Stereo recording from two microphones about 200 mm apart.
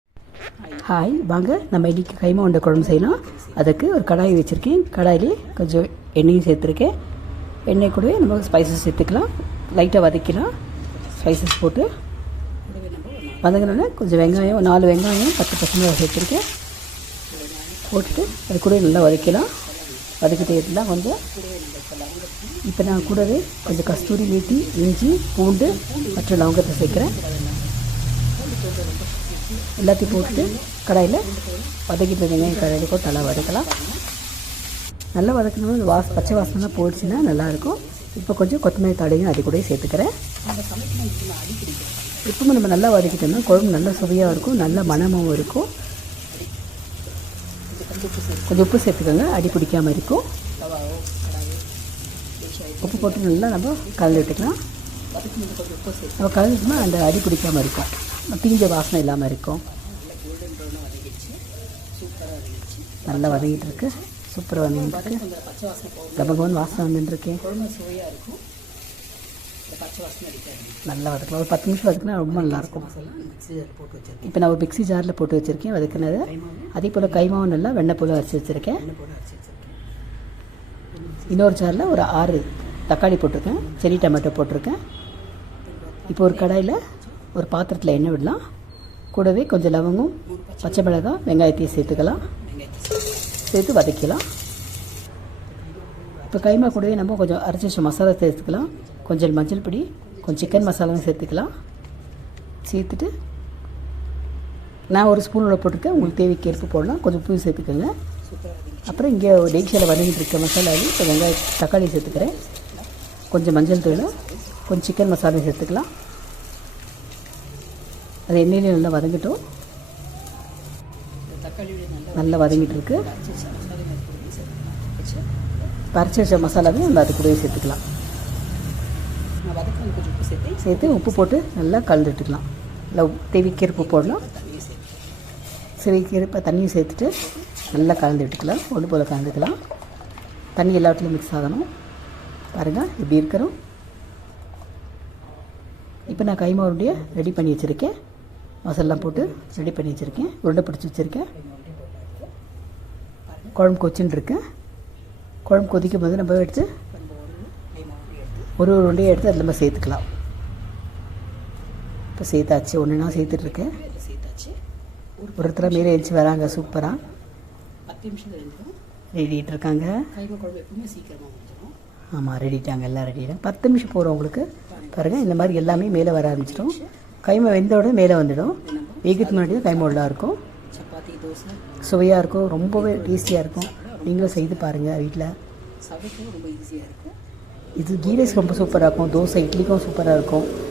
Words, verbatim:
Hi, வாங்க நம்ம இன்றைக்கி கைமா உண்டை குழம்பு செய்யலாம். அதுக்கு ஒரு கடாய் வச்சுருக்கேன். கடாயிலே கொஞ்சம் எண்ணெயும் சேர்த்துருக்கேன். எண்ணெய் கூடவே நம்ம ஸ்பைசஸ் சேர்த்துக்கலாம். லைட்டாக வதக்கலாம். ஸ்பைசஸ் போட்டு வதங்கினோடனே கொஞ்சம் வெங்காயம், நாலு வெங்காயம் பத்து பசங்க சேர்த்துருக்கேன். போட்டுட்டு அது கூட நல்லா வதக்கலாம். வதக்கிட்டே இருந்தால் கொஞ்சம் இப்போ நான் கூடவே கொஞ்சம் கஸ்தூரி மேத்தி, இஞ்சி, பூண்டு மற்றும் லவங்கத்தை சேர்க்குறேன். எல்லாத்தையும் போட்டுட்டு கடாயில் வதக்கிட்டு வெங்காயம் கடாயில் போட்டு நல்லா வதக்கலாம். நல்லா வதக்கணும். வாஸ் பச்சை வாசனைலாம் போயிடுச்சுன்னா நல்லாயிருக்கும். இப்போ கொஞ்சம் கொத்தமல்லி தழையும் அது கூட சேர்த்துக்கிறேன். இப்பவும் நம்ம நல்லா வதக்கிட்டோம்னா குழம்பு நல்லா சுவையாக இருக்கும், நல்ல மணமாகவும் இருக்கும். கொஞ்சம் உப்பு சேர்த்துக்கோங்க, அடி பிடிக்காமல் இருக்கும். உப்பு போட்டு நல்லா நம்ம கலந்து விட்டுக்கலாம். நம்ம கலந்துட்டோம்னா அந்த அடி பிடிக்காமல் இருக்கும், தீஞ்ச வாசனை இல்லாமல் இருக்கும். நல்லா வதங்கிட்டு இருக்கு. சூப்பராக வந்துருக்கு. கபகவன் வாசனை வந்துட்டுருக்கேன். நல்லா வதக்கலாம். ஒரு பத்து நிமிஷம் வதக்கினா ரொம்ப நல்லாயிருக்கும். இப்போ நான் ஒரு மிக்ஸி ஜாரில் போட்டு வச்சுருக்கேன் வதக்கினது. அதே போல் கைமாவும் நல்லா வெண்ணெய் போல் அரைச்சி வச்சுருக்கேன். இன்னொரு ஜாரில் ஒரு ஆறு தக்காளி போட்டிருக்கேன், செரி டொமேட்டோ போட்டிருக்கேன். இப்போ ஒரு கடாயில் ஒரு பாத்திரத்தில் எண்ணெய் விடலாம். கூடவே கொஞ்சம் லவங்கம், பச்சை மிளகாய், வெங்காயத்தையும் சேர்த்துக்கலாம். சேர்த்து வதக்கலாம். இப்போ கைமா கூடவே நம்ம கொஞ்சம் அரைச்சி வச்ச மசாலா சேர்த்துக்கலாம். கொஞ்சம் மஞ்சள் பொடி, கொஞ்சம் சிக்கன் மசாலாவும் சேர்த்துக்கலாம். சேர்த்துட்டு நான் ஒரு ஸ்பூனோட போட்டிருக்கேன். உங்களுக்கு தேவைக்கு ஏற்ப போடலாம். கொஞ்சம் உப்பு சேர்த்துக்கோங்க. அப்புறம் இங்கே டேக்ஷியில் வதங்கிட்டு இருக்க மசாலாவில் இப்போ வெங்காய தக்காளி சேர்த்துக்கிறேன். கொஞ்சம் மஞ்சள் தூள், கொஞ்சம் சிக்கன் மசாலா சேர்த்துக்கலாம். அது எண்ணெயிலே நல்லா வதங்கிட்டோம். நல்லா வதங்கிட்டு இருக்கு. பறிச்சு வச்ச மசாலாவையும் நம்ம அது கூடவே சேர்த்துக்கலாம். சேர்த்து உப்பு போட்டு நல்லா கலந்துட்டுக்கலாம். இல்லை தேவைக்கேற்ப உப்பு போடலாம். தேவைக்கேற்ப தண்ணியும் சேர்த்துட்டு நல்லா கலந்து விட்டுக்கலாம். ஒன்று போல் கலந்துக்கலாம். தண்ணி எல்லா இடத்துலையும் மிக்ஸ் ஆகணும். பாருங்கள் எப்படி இருக்கிறோம். இப்போ நான் கைமா உருண்டையை ரெடி பண்ணி வச்சுருக்கேன். மசாலாம் போட்டு ரெடி பண்ணி வச்சுருக்கேன். உருண்டை பிடிச்சி வச்சுருக்கேன். குழம்பு கொச்சின்னு இருக்கேன். குழம்பு கொதிக்கும் போது நம்ம எடுத்து ஒரு ஒரு உருண்டையை எடுத்து அதில் நம்ம சேர்த்துக்கலாம். இப்போ சேர்த்தாச்சு. ஒன்றுனா சேர்த்துட்ருக்கேன். ஒருத்தர மாரி எழுச்சி வராங்க. சூப்பராக பத்து நிமிஷம் ரெடிட்டு இருக்காங்க. ஆமாம், ரெடிட்டாங்க. எல்லாம் ரெடிட்டாங்க. பத்து நிமிஷம் போகிறோம். உங்களுக்கு பாருங்கள் இந்த மாதிரி எல்லாமே மேலே வர ஆரம்பிச்சிடும். கைமா வெந்தோட மேலே வந்துடும். வேகத்துக்கு முன்னாடி தான் கைமா உள்ளா இருக்கும். சப்பாத்தி, தோசை சுவையாக இருக்கும். ரொம்பவே டேஸ்டியாக இருக்கும். நீங்களும் செய்து பாருங்கள் வீட்டில். சமைக்கவும் ரொம்ப ஈஸியாக இருக்கும். இது கீ ரைஸ் ரொம்ப சூப்பராக இருக்கும். தோசை, இட்லிக்கும் சூப்பராக இருக்கும்.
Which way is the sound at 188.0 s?
15° right (ahead or behind).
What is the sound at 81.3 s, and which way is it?
A woman's voice, 25° right (ahead or behind).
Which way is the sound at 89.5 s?
25° right (ahead or behind).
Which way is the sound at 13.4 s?
20° right (ahead or behind).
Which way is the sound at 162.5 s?
Centre (ahead or behind).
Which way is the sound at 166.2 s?
15° right (ahead or behind).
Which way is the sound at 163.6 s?
20° right (ahead or behind).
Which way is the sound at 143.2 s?
15° right (ahead or behind).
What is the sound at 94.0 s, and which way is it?
A woman's voice, 25° right (ahead or behind).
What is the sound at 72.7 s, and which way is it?
A woman's voice, 25° right (ahead or behind).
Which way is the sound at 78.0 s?
25° right (ahead or behind).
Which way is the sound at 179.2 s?
10° right (ahead or behind).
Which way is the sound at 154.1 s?
Centre (ahead or behind).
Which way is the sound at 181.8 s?
15° right (ahead or behind).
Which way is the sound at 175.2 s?
5° left (ahead or behind).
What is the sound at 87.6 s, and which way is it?
A woman's voice, 25° right (ahead or behind).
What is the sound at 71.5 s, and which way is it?
Speech, 10° right (ahead or behind).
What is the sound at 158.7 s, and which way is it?
Speech, 15° right (ahead or behind).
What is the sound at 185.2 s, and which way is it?
A woman's voice, centre (ahead or behind).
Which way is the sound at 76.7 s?
20° right (ahead or behind).